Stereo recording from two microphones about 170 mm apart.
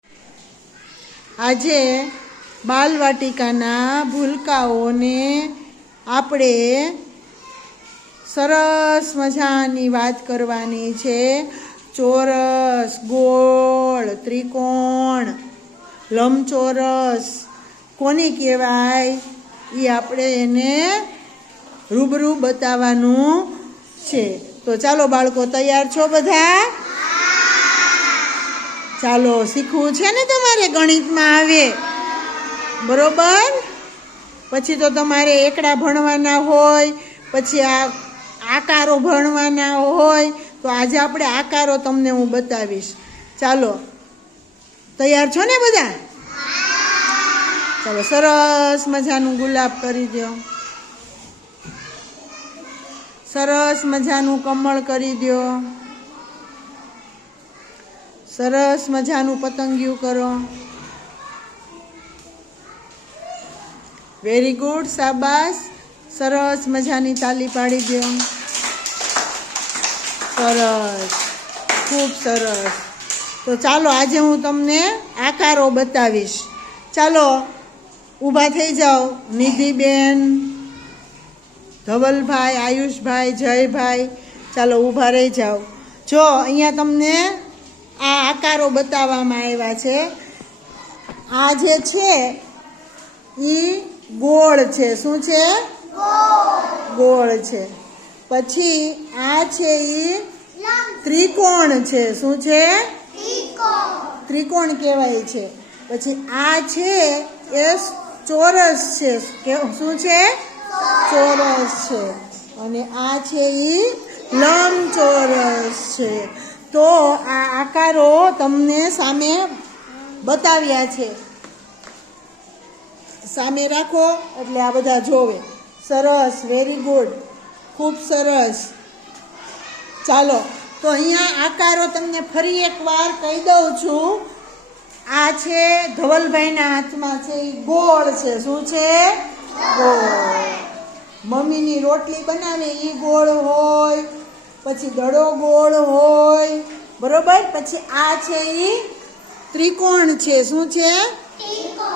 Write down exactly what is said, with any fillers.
આજે બાલવાટિકાના ભૂલકાઓને આપણે સરસ મજાની વાત કરવાની છે. ચોરસ, ગોળ, ત્રિકોણ, લંબચોરસ કોની કહેવાય એ આપણે એને રૂબરૂ બતાવવાનું છે. તો ચાલો બાળકો, તૈયાર છો બધા? ચાલો, શીખવું છે ને તમારે ગણિતમાં આવે બરોબર. પછી તો તમારે એકડા ભણવાના હોય, પછી આ આકારો ભણવાના હોય. તો આજે આપણે આકારો તમને હું બતાવીશ. ચાલો, તૈયાર છો ને બધા? ચાલો, સરસ મજાનું ગુલાબ કરી દો, સરસ મજાનું કમળ કરી દો, સરસ મજાનું પતંગિયું કરો. વેરી ગુડ, શાબાશ. સરસ મજાની તાલી પાડી દો. સરસ, ખૂબ સરસ. તો ચાલો, આજે હું તમને આકારો બતાવીશ. ચાલો, ઊભા થઈ જાઓ. નિધિબેન, ધવલભાઈ, આયુષભાઈ, જયભાઈ, ચાલો ઊભા રહી જાઓ. જો અહીંયા તમને આ આકારો બતાવવામાં આવ્યા છે. આ જે છે એ ગોળ છે. શું છે? ગોળ છે. પછી આ છે એ ત્રિકોણ છે. શું છે? ત્રિકોણ કહેવાય છે. પછી આ છે એ ચોરસ છે. શું છે? ચોરસ છે. અને આ છે એ લંબચોરસ છે. તો આ આકારો તમને સામે બતાવ્યા છે. સામે રાખો એટલે આ બધા જોવે. સરસ, વેરી ગુડ, ખૂબ સરસ. ચાલો, તો અહીંયા આકારો તમને ફરી એકવાર કહી દઉં છું. આ છે ધવલભાઈના હાથમાં છે એ ગોળ છે. શું છે? ગોળ. મમ્મીની રોટલી બનાવે એ ગોળ હોય, પછી દડો ગોળ હોય બરોબર. પછી આ છે એ ત્રિકોણ છે. શું છે?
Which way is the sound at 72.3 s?
Centre (ahead or behind).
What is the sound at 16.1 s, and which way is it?
A woman's voice, centre (ahead or behind).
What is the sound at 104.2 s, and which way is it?
A woman's voice, 15° right (ahead or behind).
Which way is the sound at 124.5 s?
20° right (ahead or behind).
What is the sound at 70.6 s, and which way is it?
A woman's voice, 5° right (ahead or behind).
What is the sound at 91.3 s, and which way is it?
A woman's voice, 20° right (ahead or behind).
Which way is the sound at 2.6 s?
5° right (ahead or behind).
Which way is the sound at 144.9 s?
20° right (ahead or behind).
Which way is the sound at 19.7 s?
Centre (ahead or behind).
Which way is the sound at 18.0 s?
10° right (ahead or behind).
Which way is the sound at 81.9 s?
5° right (ahead or behind).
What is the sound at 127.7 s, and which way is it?
A woman's voice, 30° right (ahead or behind).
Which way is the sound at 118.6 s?
15° right (ahead or behind).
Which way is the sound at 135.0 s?
10° right (ahead or behind).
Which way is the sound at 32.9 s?
5° right (ahead or behind).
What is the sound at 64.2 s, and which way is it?
Speech, centre (ahead or behind).